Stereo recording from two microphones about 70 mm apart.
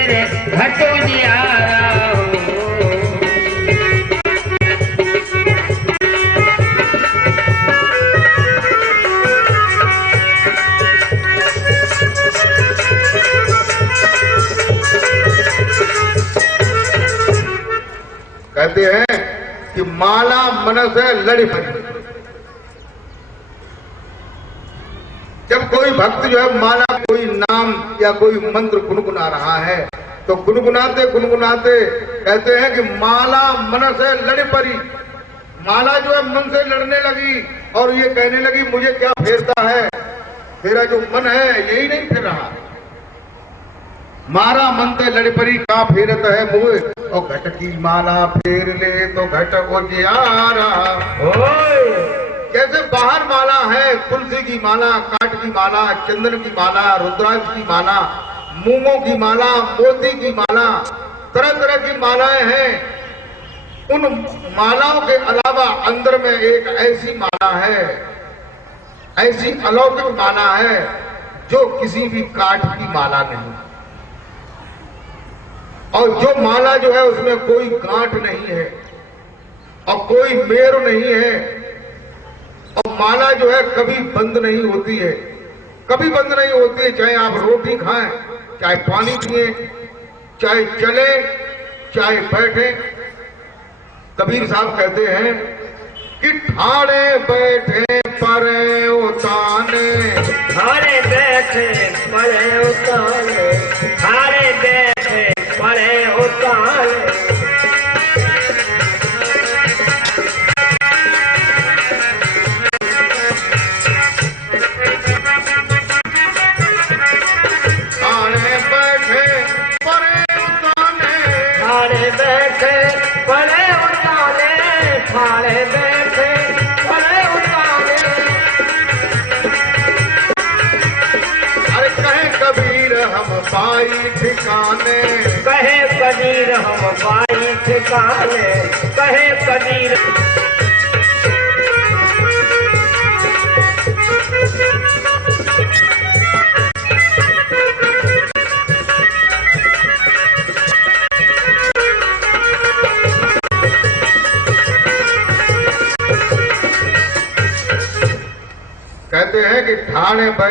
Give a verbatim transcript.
कहते हैं कि माला मन से लड़ी पड़ी। जब कोई भक्त जो है माला कोई नाम या कोई मंत्र गुनगुना रहा है तो गुनगुनाते गुनगुनाते कहते हैं कि माला मन से लड़ी पड़ी। माला जो है मन से लड़ने लगी और ये कहने लगी मुझे क्या फेरता है, तेरा जो मन है यही नहीं फिर रहा। मारा मन से लड़ परी का फेरत है मुँह और घट की माला फेर ले तो घट उजियारा। जैसे बाहर माला है, तुलसी की माला, काट की माला, चंदन की माला, रुद्राक्ष की माला, मूंगों की माला, मोती की माला, तरह तरह की मालाएं हैं। उन मालाओं के अलावा अंदर में एक ऐसी माला है, ऐसी अलौकिक माला है जो किसी भी काठ की माला नहीं, और जो माला जो है उसमें कोई गांठ नहीं है और कोई मेर नहीं है, और माला जो है कभी बंद नहीं होती है, कभी बंद नहीं होती है। चाहे आप रोटी खाएं, चाहे पानी पिए, चाहे चले, चाहे बैठे। कबीर साहब कहते हैं कि ठाड़े बैठे परे उताने, ठाड़े बैठे परे उताने, ठाड़े बैठे परे उताने, ठाड़े बैठे परे उताने, ठाड़े बैठे परे उताने, ठाड़े बैठे परे उताने। अरे कहे कबीर हम पाई ठिकाने, कहे कबीर हम पाई ठिकाने, कहे कबीर। कहते हैं कि ठाणे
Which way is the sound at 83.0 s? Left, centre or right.
Right.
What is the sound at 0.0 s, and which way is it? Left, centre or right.
Music, right.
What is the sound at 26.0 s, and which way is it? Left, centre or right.
A man's voice, left.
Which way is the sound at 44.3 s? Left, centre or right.
Right.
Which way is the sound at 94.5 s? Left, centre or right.
Right.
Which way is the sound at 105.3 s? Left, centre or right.
Right.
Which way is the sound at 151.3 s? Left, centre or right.
Right.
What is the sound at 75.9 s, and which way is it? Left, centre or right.
A man's voice, right.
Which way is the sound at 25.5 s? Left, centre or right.
Left.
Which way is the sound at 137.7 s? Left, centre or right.
Right.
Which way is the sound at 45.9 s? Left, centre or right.
Right.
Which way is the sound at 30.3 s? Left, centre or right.
Left.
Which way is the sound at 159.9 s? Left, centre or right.
Right.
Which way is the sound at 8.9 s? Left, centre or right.
Left.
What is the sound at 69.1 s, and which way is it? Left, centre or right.
A man's voice, right.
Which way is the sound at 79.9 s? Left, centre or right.
Right.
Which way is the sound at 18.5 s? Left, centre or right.
Left.